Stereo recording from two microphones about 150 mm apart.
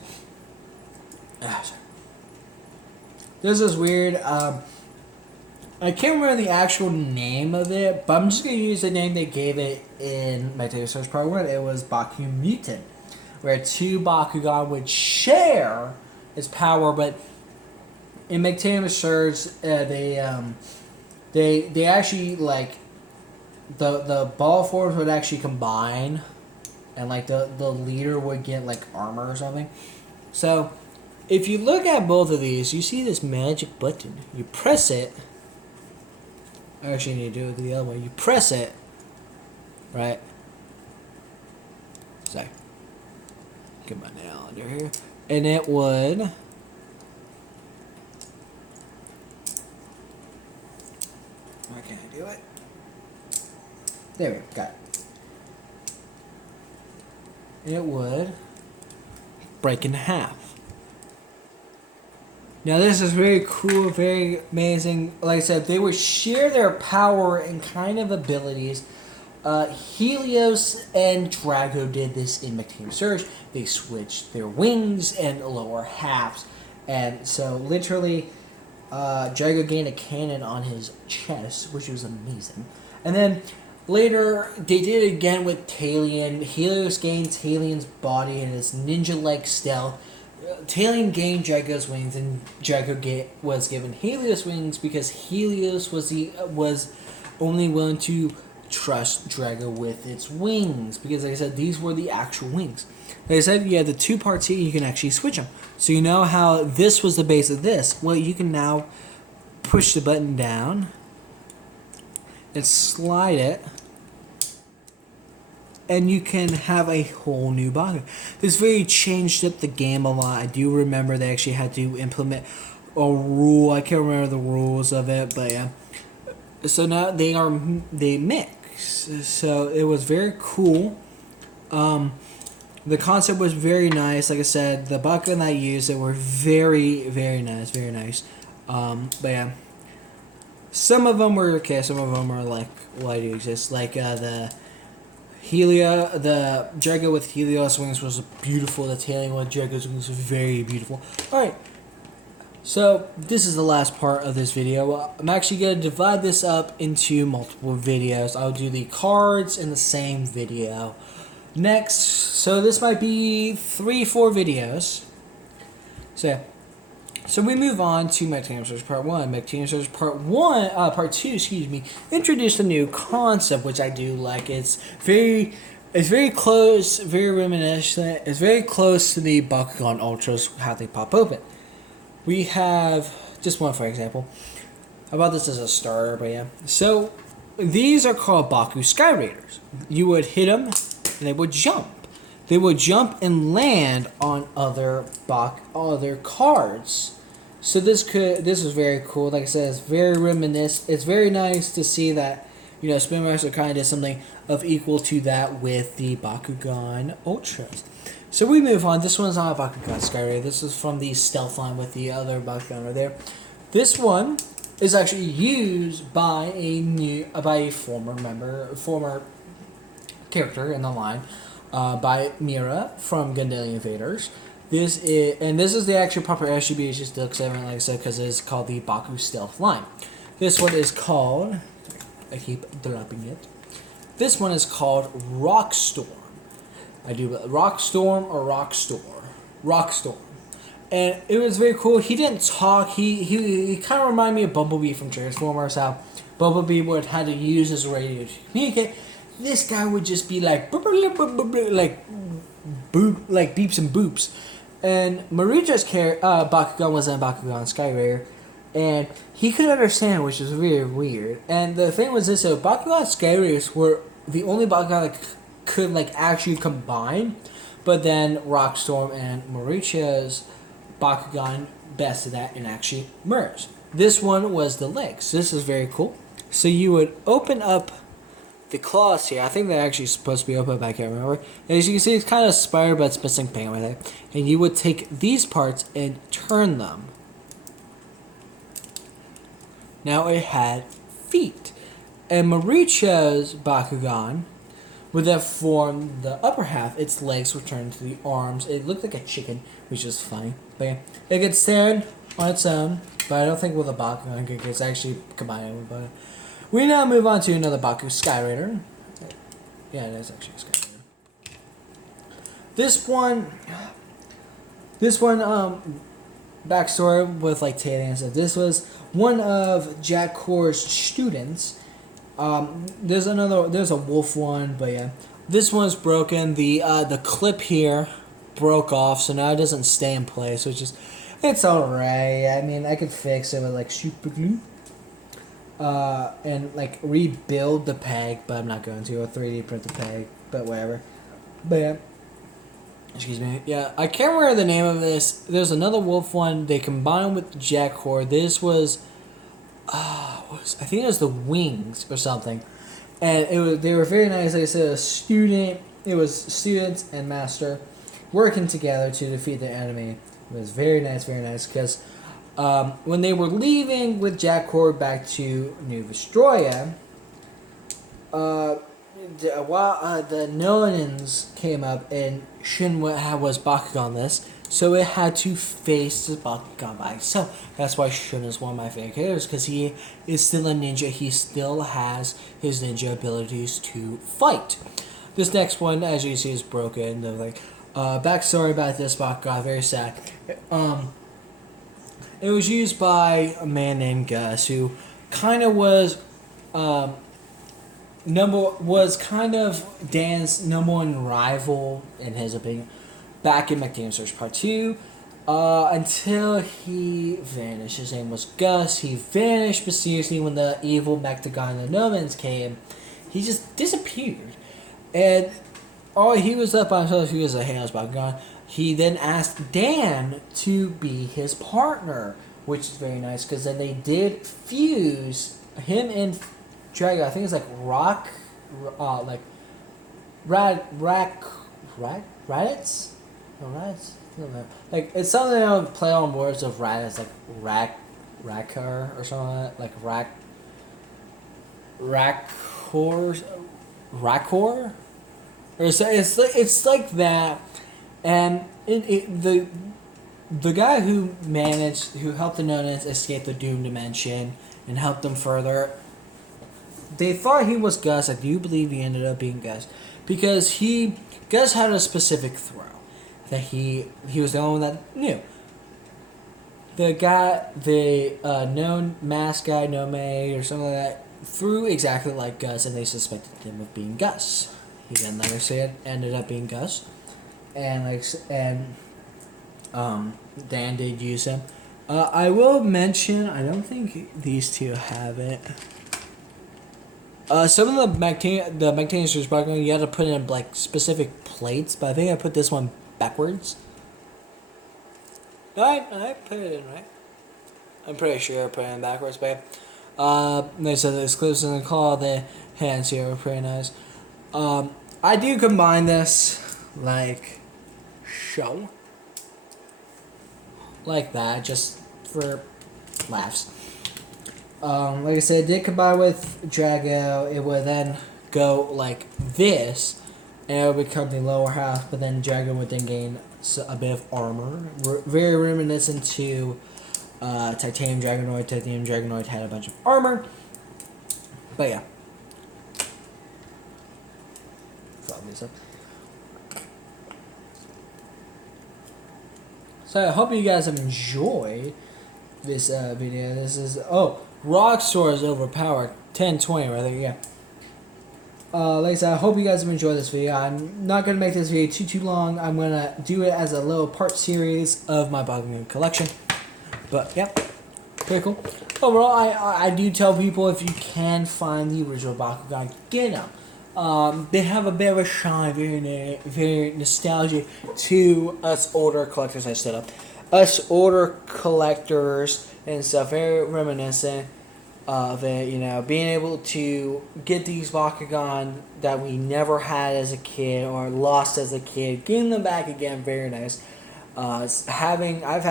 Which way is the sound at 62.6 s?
55° right (ahead or behind).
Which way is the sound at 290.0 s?
40° right (ahead or behind).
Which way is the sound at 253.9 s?
30° right (ahead or behind).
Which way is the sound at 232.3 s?
40° right (ahead or behind).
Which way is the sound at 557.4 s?
50° right (ahead or behind).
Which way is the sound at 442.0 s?
55° right (ahead or behind).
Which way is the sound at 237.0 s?
35° right (ahead or behind).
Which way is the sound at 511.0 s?
35° right (ahead or behind).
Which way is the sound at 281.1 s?
40° right (ahead or behind).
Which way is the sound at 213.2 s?
35° right (ahead or behind).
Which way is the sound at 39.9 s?
45° right (ahead or behind).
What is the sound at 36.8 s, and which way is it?
Speech, 45° right (ahead or behind).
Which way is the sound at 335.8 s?
25° right (ahead or behind).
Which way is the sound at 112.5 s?
55° right (ahead or behind).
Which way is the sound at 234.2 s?
40° right (ahead or behind).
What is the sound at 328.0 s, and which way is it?
Speech, 40° right (ahead or behind).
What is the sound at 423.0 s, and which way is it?
Speech, 25° right (ahead or behind).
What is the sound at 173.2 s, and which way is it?
Speech, 40° right (ahead or behind).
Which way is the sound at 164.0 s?
40° right (ahead or behind).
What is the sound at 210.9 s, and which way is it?
Speech, 45° right (ahead or behind).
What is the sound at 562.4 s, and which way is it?
Speech, 35° right (ahead or behind).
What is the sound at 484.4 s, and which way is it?
Speech, 55° right (ahead or behind).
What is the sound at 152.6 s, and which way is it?
Speech, 35° right (ahead or behind).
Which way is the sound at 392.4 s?
35° right (ahead or behind).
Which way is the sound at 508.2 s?
70° right (ahead or behind).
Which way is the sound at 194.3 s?
35° right (ahead or behind).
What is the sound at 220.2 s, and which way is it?
Speech, 30° right (ahead or behind).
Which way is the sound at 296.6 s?
50° right (ahead or behind).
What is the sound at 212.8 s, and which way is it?
Speech, 20° right (ahead or behind).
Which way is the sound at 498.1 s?
45° right (ahead or behind).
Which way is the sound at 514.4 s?
35° right (ahead or behind).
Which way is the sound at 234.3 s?
40° right (ahead or behind).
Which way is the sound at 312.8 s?
30° right (ahead or behind).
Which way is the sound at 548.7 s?
30° right (ahead or behind).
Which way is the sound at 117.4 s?
50° right (ahead or behind).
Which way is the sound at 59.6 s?
50° right (ahead or behind).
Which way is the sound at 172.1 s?
10° right (ahead or behind).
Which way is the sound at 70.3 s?
30° right (ahead or behind).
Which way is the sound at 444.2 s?
40° right (ahead or behind).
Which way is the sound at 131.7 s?
50° right (ahead or behind).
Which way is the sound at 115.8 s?
50° right (ahead or behind).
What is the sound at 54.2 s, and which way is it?
Speech, 25° right (ahead or behind).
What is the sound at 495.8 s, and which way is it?
A woman's voice, 45° right (ahead or behind).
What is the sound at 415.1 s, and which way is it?
A man's voice, 45° right (ahead or behind).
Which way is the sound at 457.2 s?
20° right (ahead or behind).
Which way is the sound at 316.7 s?
30° right (ahead or behind).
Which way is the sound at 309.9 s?
35° right (ahead or behind).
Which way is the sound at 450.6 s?
40° right (ahead or behind).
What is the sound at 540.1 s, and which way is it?
Speech, 35° right (ahead or behind).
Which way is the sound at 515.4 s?
30° right (ahead or behind).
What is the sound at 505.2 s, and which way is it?
Speech, 50° right (ahead or behind).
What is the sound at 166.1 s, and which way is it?
Speech, 45° right (ahead or behind).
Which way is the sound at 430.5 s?
30° right (ahead or behind).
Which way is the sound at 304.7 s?
35° right (ahead or behind).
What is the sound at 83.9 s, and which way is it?
Speech, 35° right (ahead or behind).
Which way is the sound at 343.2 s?
30° right (ahead or behind).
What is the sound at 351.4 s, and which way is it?
Speech, 35° right (ahead or behind).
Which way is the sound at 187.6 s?
60° right (ahead or behind).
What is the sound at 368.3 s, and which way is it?
Speech, 30° right (ahead or behind).